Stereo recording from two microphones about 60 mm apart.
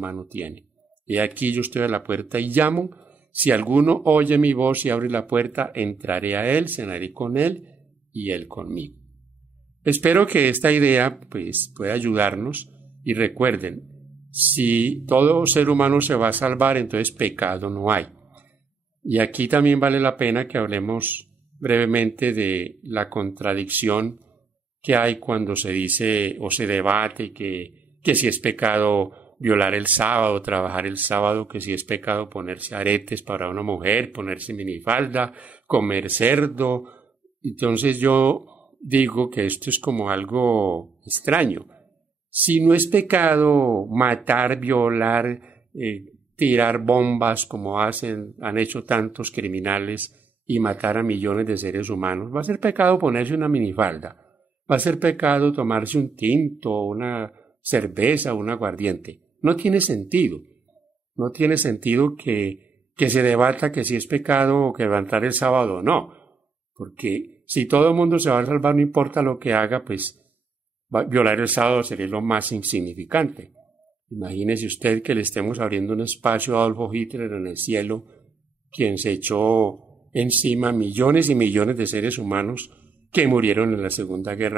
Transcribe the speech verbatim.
mano tiene. Y aquí yo estoy a la puerta y llamo. Si alguno oye mi voz y abre la puerta, entraré a él, cenaré con él y él conmigo. Espero que esta idea pues, pueda ayudarnos. Y recuerden, si todo ser humano se va a salvar, entonces pecado no hay. Y aquí también vale la pena que hablemos brevemente de la contradicción que hay cuando se dice o se debate que, que si es pecado violar el sábado, trabajar el sábado, que si es pecado ponerse aretes para una mujer, ponerse minifalda, comer cerdo. Entonces yo digo que esto es como algo extraño. Si no es pecado matar, violar, eh, tirar bombas como hacen, han hecho tantos criminales y matar a millones de seres humanos, va a ser pecado ponerse una minifalda, va a ser pecado tomarse un tinto, una cerveza, un aguardiente. No tiene sentido, no tiene sentido que, que se debata que si es pecado o que levantar el sábado o no, porque si todo el mundo se va a salvar, no importa lo que haga, pues violar el sábado sería lo más insignificante. Imagínese usted que le estemos abriendo un espacio a Adolfo Hitler en el cielo, quien se echó encima millones y millones de seres humanos que murieron en la Segunda Guerra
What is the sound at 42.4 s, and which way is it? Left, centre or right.
A man's voice, right.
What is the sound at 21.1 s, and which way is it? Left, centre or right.
Speech, right.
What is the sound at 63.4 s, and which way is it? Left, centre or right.
Speech, right.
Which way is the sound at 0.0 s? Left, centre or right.
Right.